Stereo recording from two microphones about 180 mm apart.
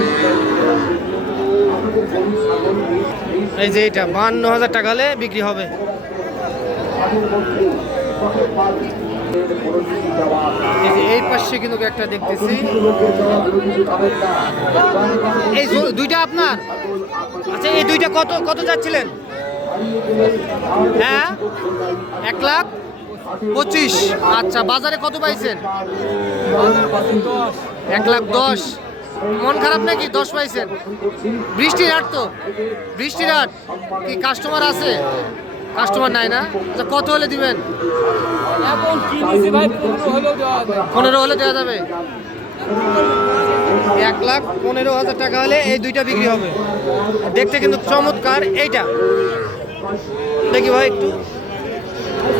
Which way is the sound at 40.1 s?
35° right (ahead or behind).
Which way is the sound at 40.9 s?
5° right (ahead or behind).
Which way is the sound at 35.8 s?
Centre (ahead or behind).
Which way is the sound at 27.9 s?
5° left (ahead or behind).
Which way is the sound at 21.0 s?
Centre (ahead or behind).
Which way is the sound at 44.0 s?
5° left (ahead or behind).